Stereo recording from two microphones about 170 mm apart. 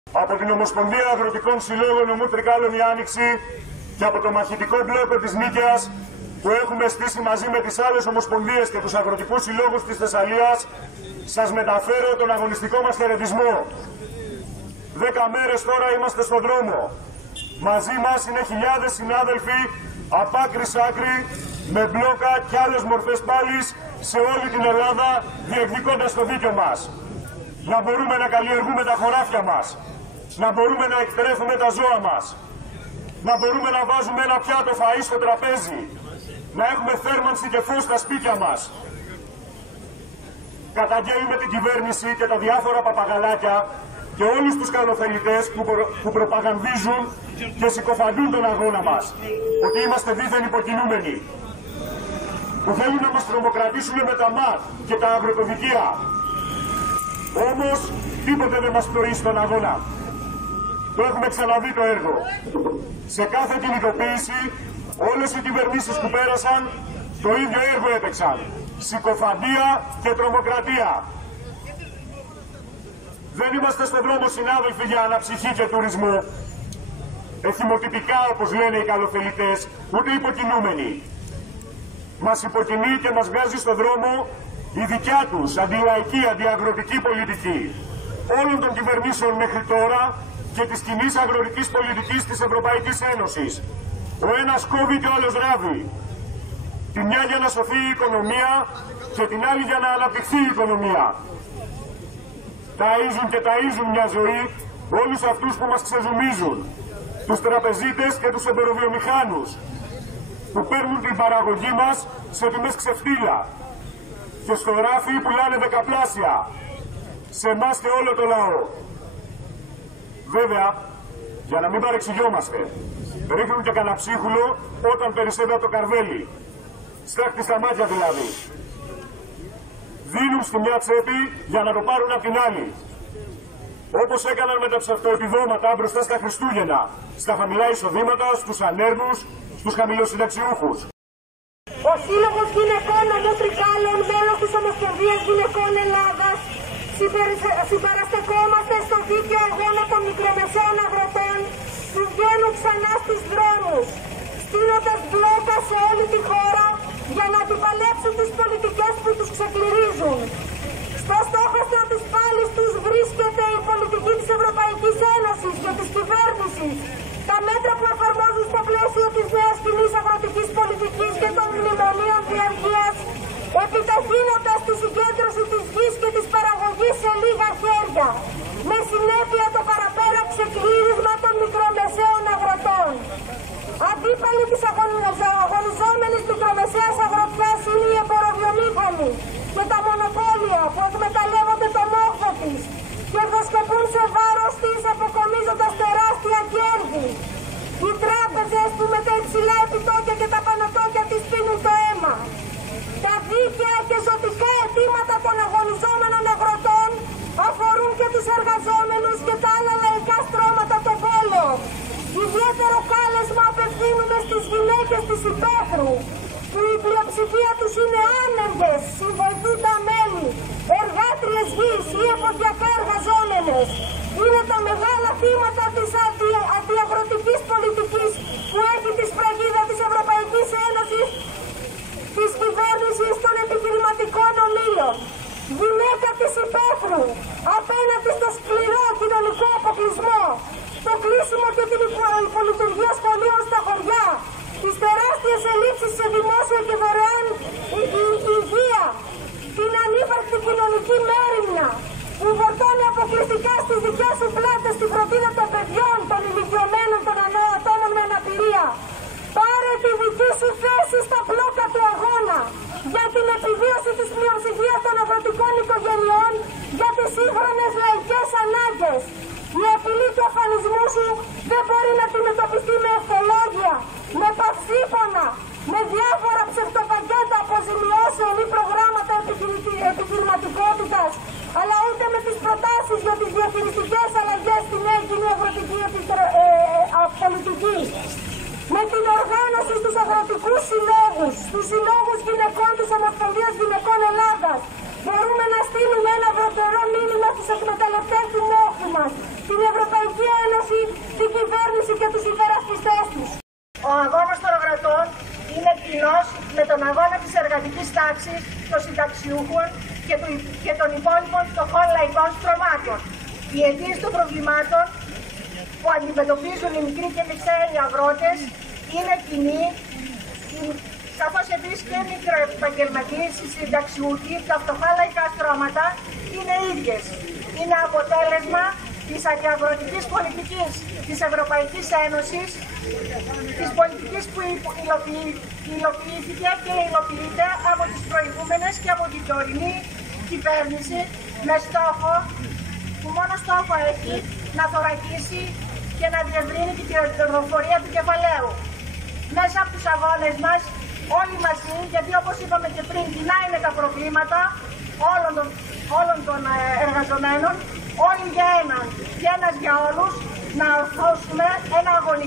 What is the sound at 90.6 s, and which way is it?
A man's voice, 40° right (ahead or behind).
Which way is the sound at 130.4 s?
40° right (ahead or behind).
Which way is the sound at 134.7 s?
35° right (ahead or behind).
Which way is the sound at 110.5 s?
40° right (ahead or behind).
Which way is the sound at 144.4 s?
40° right (ahead or behind).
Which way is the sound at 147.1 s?
40° right (ahead or behind).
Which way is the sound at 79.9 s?
45° right (ahead or behind).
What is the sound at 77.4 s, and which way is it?
A man's voice, 40° right (ahead or behind).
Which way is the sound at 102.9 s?
45° right (ahead or behind).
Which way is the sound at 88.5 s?
45° right (ahead or behind).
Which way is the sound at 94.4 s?
40° right (ahead or behind).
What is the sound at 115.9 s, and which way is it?
A man's voice, 40° right (ahead or behind).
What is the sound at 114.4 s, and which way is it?
A man's voice, 35° right (ahead or behind).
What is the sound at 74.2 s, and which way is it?
A man's voice, 40° right (ahead or behind).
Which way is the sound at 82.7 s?
45° right (ahead or behind).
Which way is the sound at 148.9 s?
40° right (ahead or behind).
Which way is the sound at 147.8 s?
40° right (ahead or behind).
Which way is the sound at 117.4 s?
40° right (ahead or behind).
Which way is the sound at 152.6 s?
40° right (ahead or behind).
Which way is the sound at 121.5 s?
40° right (ahead or behind).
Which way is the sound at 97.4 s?
45° right (ahead or behind).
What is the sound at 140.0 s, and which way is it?
Speech, 35° right (ahead or behind).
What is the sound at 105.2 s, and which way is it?
A man's voice, 35° right (ahead or behind).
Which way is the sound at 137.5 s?
40° right (ahead or behind).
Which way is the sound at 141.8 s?
5° right (ahead or behind).